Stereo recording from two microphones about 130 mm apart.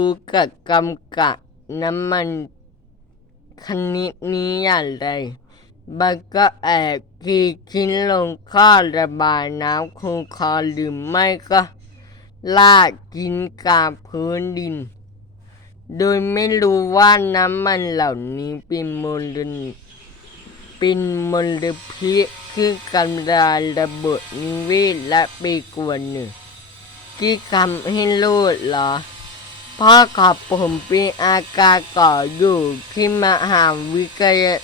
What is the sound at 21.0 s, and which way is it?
Speech, 20° left (ahead or behind).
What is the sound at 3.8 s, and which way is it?
Speech, 20° left (ahead or behind).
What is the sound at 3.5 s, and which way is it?
Speech, 30° left (ahead or behind).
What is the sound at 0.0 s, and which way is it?
Speech, 35° left (ahead or behind).